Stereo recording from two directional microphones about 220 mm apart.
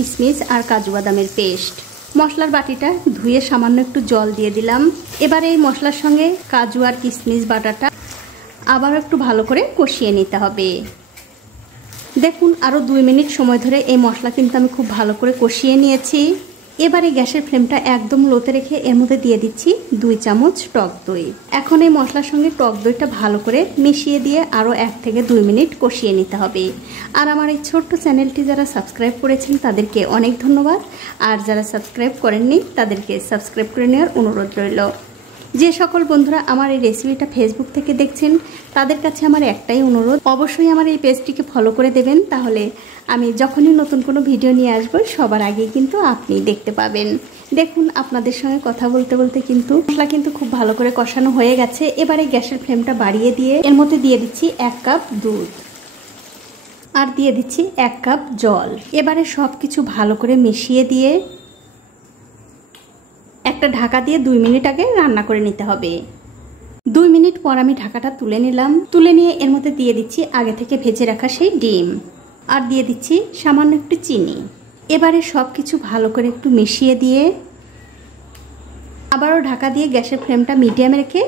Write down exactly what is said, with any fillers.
কিশমিশ আর কাজু বাদামের পেস্ট। মশলার বাটিটা ধুয়ে সামান্য একটু জল দিয়ে দিলাম। এবার এই মশলার সঙ্গে কাজু আর কিশমিশ বাটাটা আবার একটু ভালো করে কষিয়ে নিতে হবে। দেখুন আরও দুই মিনিট সময় ধরে এই মশলা কিন্তু আমি খুব ভালো করে কষিয়ে নিয়েছি। এবারে গ্যাসের ফ্লেমটা একদম লোতে রেখে এর মধ্যে দিয়ে দিচ্ছি দুই চামচ টক দই। এখন এই মশলার সঙ্গে টক দইটা ভালো করে মিশিয়ে দিয়ে আরও এক থেকে দুই মিনিট কষিয়ে নিতে হবে। আর আমার এই ছোট্ট চ্যানেলটি যারা সাবস্ক্রাইব করেছেন তাদেরকে অনেক ধন্যবাদ, আর যারা সাবস্ক্রাইব করেননি তাদেরকে সাবস্ক্রাইব করে নেওয়ার অনুরোধ রইল। যে সকল বন্ধুরা আমার এই রেসিপিটা ফেসবুক থেকে দেখছেন তাদের কাছে আমার একটাই অনুরোধ, অবশ্যই আমার এই পেজটিকে ফলো করে দেবেন, তাহলে আমি যখনই নতুন কোনো ভিডিও নিয়ে আসবো সবার আগেই কিন্তু আপনি দেখতে পাবেন। দেখুন আপনাদের সঙ্গে কথা বলতে বলতে কিন্তু মশলা কিন্তু খুব ভালো করে কষানো হয়ে গেছে। এবারে গ্যাসের ফ্লেমটা বাড়িয়ে দিয়ে এর মধ্যে দিয়ে দিচ্ছি এক কাপ দুধ আর দিয়ে দিচ্ছি এক কাপ জল। এবারে সব কিছু ভালো করে মিশিয়ে দিয়ে একটা ঢাকা দিয়ে দুই মিনিট আগে রান্না করে নিতে হবে। দুই মিনিট পর আমি ঢাকাটা তুলে নিলাম। তুলে নিয়ে এর মধ্যে দিয়ে দিচ্ছি আগে থেকে ভেজে রাখা সেই ডিম আর দিয়ে দিচ্ছি সামান্য একটু চিনি। এবারে সব কিছু ভালো করে একটু মিশিয়ে দিয়ে আবারও ঢাকা দিয়ে গ্যাসের ফ্লেমটা মিডিয়ামে রেখে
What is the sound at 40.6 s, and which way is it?
A woman's voice, 40° right (ahead or behind).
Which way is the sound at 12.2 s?
40° right (ahead or behind).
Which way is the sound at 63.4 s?
30° right (ahead or behind).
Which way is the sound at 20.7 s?
40° right (ahead or behind).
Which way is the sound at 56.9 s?
30° right (ahead or behind).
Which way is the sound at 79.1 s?
35° right (ahead or behind).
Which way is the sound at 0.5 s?
40° right (ahead or behind).